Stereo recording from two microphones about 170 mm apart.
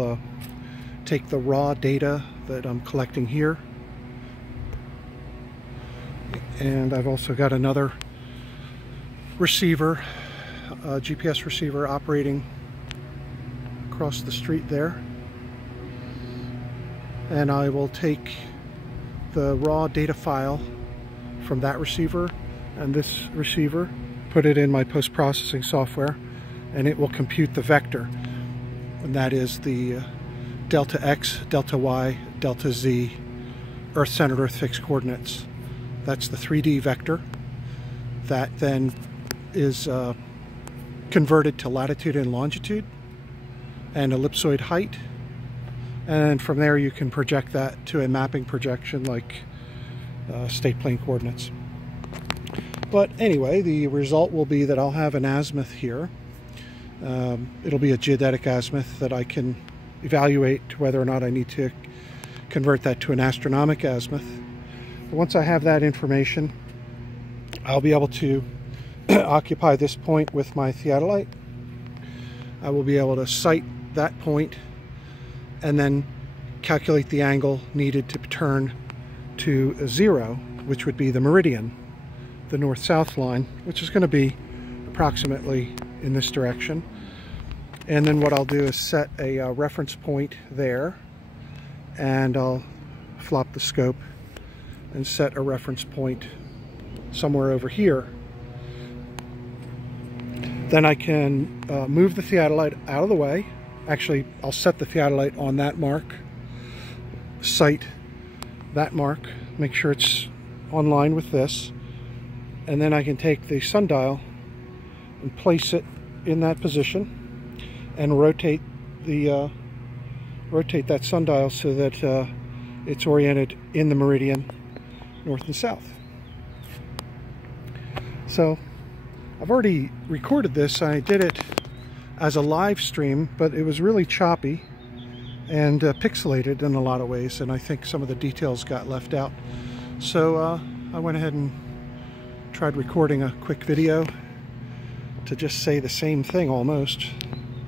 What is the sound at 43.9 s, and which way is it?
Speech, centre (ahead or behind).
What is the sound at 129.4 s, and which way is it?
Speech, 25° left (ahead or behind).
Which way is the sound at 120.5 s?
10° left (ahead or behind).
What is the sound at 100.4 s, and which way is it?
A man's voice, 20° left (ahead or behind).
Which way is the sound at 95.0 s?
15° left (ahead or behind).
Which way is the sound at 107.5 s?
15° left (ahead or behind).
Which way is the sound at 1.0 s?
Centre (ahead or behind).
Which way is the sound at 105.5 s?
10° left (ahead or behind).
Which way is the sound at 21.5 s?
Centre (ahead or behind).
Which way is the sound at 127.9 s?
20° left (ahead or behind).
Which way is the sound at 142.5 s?
5° right (ahead or behind).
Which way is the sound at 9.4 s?
Centre (ahead or behind).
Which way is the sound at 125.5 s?
20° left (ahead or behind).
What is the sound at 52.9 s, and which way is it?
Speech, centre (ahead or behind).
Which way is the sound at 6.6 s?
10° left (ahead or behind).